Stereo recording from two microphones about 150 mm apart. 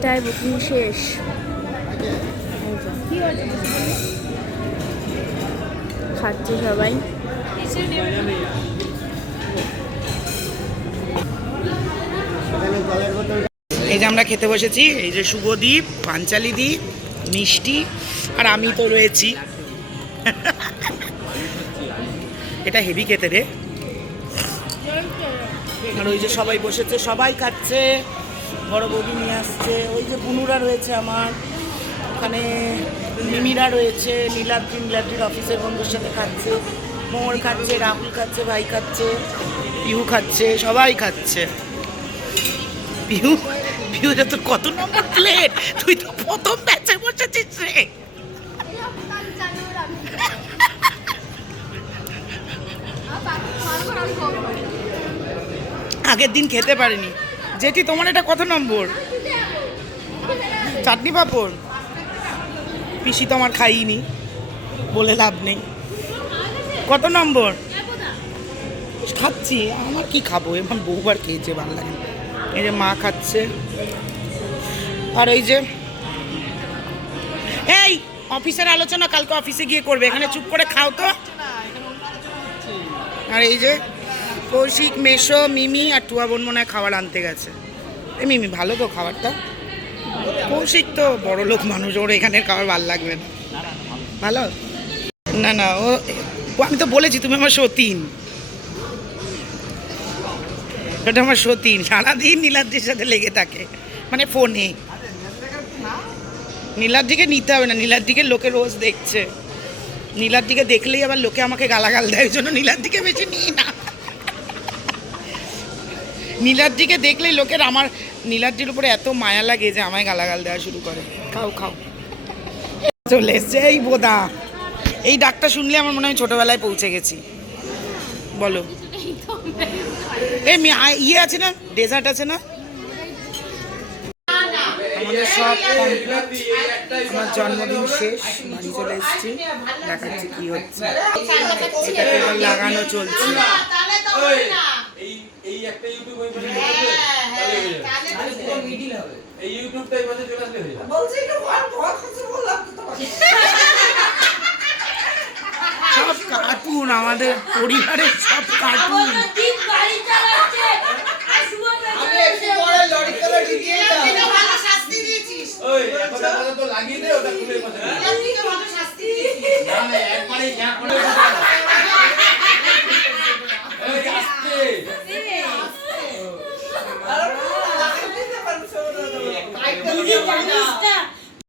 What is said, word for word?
তাই বুকিং শেষ। খাচ্ছে সবাই। এই যে আমরা খেতে বসেছি, এই যে শুভদীপ, পাঞ্চালি দ্বীপ, মিষ্টি, আর আমি তো রয়েছি। এটা হেভি খেতে রে। আর ওই যে সবাই বসেছে, সবাই খাচ্ছে। বড় বৌদি নিয়ে আসছে, ওই যে বুনুরা রয়েছে আমার ওখানে, মিমিরা রয়েছে, নীলাদ্রি নীলাদ্রির অফিসের বন্ধুর সাথে খাচ্ছে, মোহর খাচ্ছে, রাহুল খাচ্ছে, ভাই খাচ্ছে, পিহু খাচ্ছে, সবাই খাচ্ছে। পিহু পিহু তোর কত নম্বর প্লেট? তুই তো প্রথম ব্যাচে বসেছিস রে। আগের দিন খেতে পারিনি। জেঠি তোমার এটা কত নম্বর? চাটনি পাঁপড়। পিসি তো আমার খাইনি, বলে লাভ নেই। কত নম্বর? খাচ্ছি, আমার কি খাবো, এখন বহুবার খেয়েছে, ভালো লাগে। এই যে মা খাচ্ছে, আর ওই যে এই অফিসের আলোচনা কালকে অফিসে গিয়ে করবে, এখানে চুপ করে খাও তো। আর এই যে কৌশিক, মেশো, মিমি আর টুয়া বোন মনে হয় খাবার আনতে গেছে। এই মিমি ভালো তো খাবারটা। কৌশিক তো বড় লোক মানুষ, ওর এখানের খাবার ভালো লাগবে না। ভালো না না, ও আমি তো বলেছি তুমি আমার সতীন, ওটা আমার সতীন, সারাদিন নীলাদ্রির সাথে লেগে থাকে, মানে ফোনে। নীলাদ্রিকে নিতে হবে না, নীলাদ্রিকে লোকে রোজ দেখছে। নীলাদ্রিকে দেখলেই আবার লোকে আমাকে গালাগাল দেয়, ওই জন্য নীলাদ্রিকে বেশি নিই না। নীলাদ্রিকে দেখলেই লোকের আমার নীলাদ্রির উপরে এত মায়া লাগে যে আমায় গালাগাল দেওয়া শুরু করে। খাও খাও। চলে এসছে এই বোদা। এই ডাকটা শুনলে আমার মনে হয় ছোটোবেলায় পৌঁছে গেছি। বলো এই ইয়ে আছে না, ডেজার্ট আছে না? আমাদের সব আমার জন্মদিন শেষ, বাড়ি চলে এসেছি, দেখাচ্ছি কি হচ্ছে। এটাকে এবার লাগানো চলছে। সব কার্টুন, আমাদের পরিবারের সব কার্টুন।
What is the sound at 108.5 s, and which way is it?
Speech, 10° right (ahead or behind).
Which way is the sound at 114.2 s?
5° left (ahead or behind).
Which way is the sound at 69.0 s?
45° left (ahead or behind).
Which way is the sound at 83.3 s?
20° left (ahead or behind).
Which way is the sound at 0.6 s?
20° left (ahead or behind).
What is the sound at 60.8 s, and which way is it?
Speech, 15° left (ahead or behind).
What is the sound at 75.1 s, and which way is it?
Speech, 35° left (ahead or behind).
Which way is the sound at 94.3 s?
20° left (ahead or behind).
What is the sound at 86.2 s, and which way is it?
Speech, 15° left (ahead or behind).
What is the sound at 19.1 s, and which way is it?
Speech, 5° right (ahead or behind).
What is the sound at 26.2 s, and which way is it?
Speech, 15° right (ahead or behind).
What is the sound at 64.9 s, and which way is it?
A man's voice, 30° left (ahead or behind).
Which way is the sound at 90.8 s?
20° left (ahead or behind).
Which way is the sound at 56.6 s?
Centre (ahead or behind).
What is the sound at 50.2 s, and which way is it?
Turkey, centre (ahead or behind).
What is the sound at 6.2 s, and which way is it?
A woman's voice, 25° left (ahead or behind).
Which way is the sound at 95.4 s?
Centre (ahead or behind).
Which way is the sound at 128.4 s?
10° left (ahead or behind).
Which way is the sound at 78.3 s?
20° left (ahead or behind).